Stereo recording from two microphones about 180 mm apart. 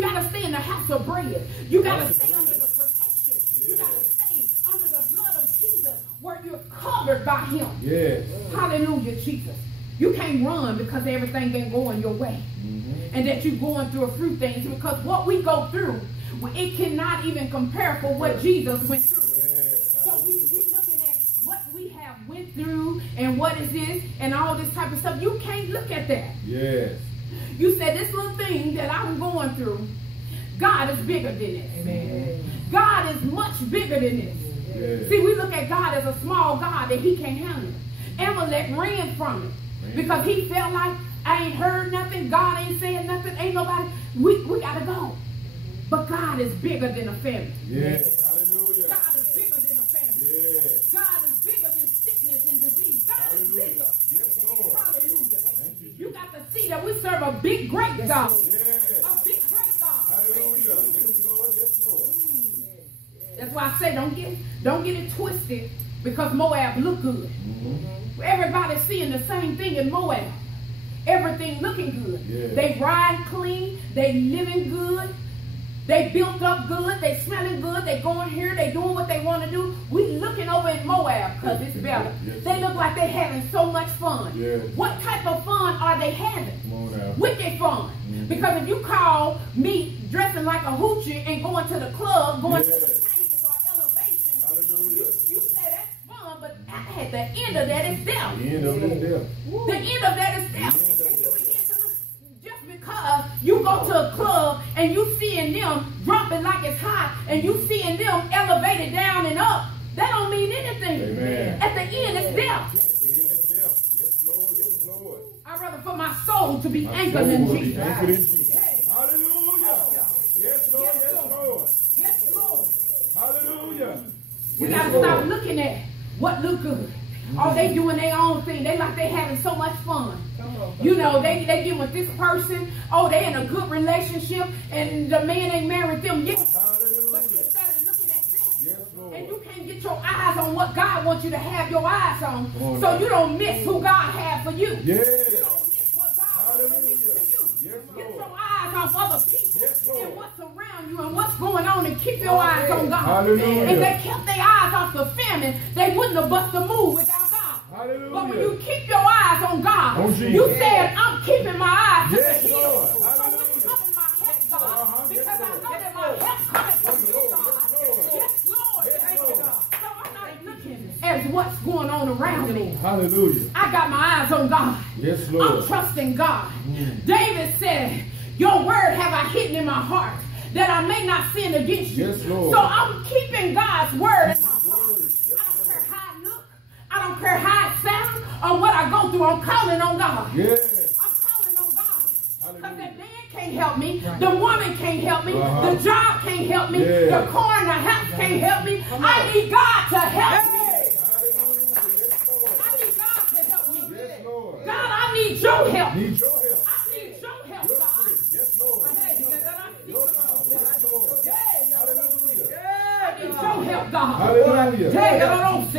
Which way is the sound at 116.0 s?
10° left (ahead or behind).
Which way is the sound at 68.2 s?
5° left (ahead or behind).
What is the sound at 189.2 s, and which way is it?
A woman's voice, 10° left (ahead or behind).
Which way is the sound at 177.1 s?
5° left (ahead or behind).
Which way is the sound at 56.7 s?
10° left (ahead or behind).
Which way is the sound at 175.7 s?
5° left (ahead or behind).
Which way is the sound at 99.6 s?
10° left (ahead or behind).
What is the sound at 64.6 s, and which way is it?
A woman's voice, 10° left (ahead or behind).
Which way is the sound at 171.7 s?
10° left (ahead or behind).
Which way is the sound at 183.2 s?
10° left (ahead or behind).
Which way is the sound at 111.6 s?
10° left (ahead or behind).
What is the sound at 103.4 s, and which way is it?
A woman's voice, 10° left (ahead or behind).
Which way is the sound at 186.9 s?
10° left (ahead or behind).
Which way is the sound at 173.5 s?
10° left (ahead or behind).